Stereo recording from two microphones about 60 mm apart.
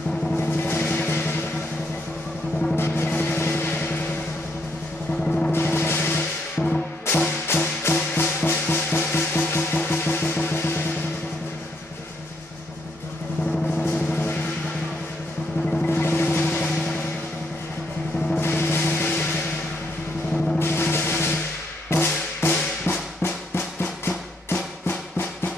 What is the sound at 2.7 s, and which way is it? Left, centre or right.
Music, left.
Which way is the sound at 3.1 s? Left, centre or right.
Left.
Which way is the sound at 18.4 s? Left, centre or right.
Left.